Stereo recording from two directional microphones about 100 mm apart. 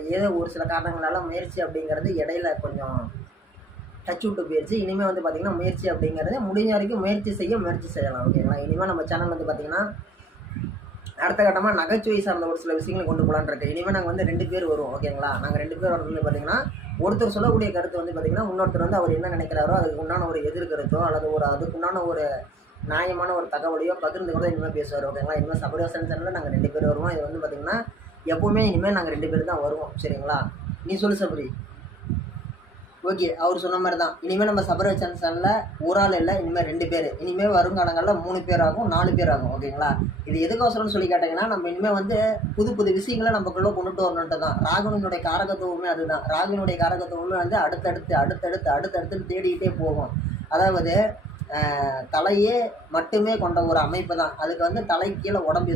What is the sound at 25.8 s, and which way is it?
A man's voice, 25° right (ahead or behind).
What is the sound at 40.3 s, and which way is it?
Speech, 35° left (ahead or behind).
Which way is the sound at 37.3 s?
35° left (ahead or behind).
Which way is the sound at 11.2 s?
25° right (ahead or behind).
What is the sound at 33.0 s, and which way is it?
Speech, 35° left (ahead or behind).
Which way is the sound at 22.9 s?
25° right (ahead or behind).